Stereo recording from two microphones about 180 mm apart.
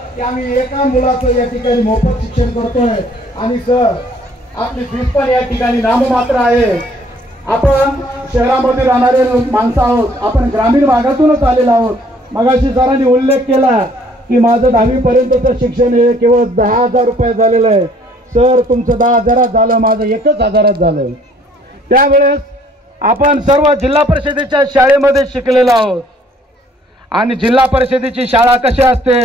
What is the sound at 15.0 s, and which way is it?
Music, 50° right (ahead or behind).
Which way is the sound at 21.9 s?
55° right (ahead or behind).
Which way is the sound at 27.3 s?
30° right (ahead or behind).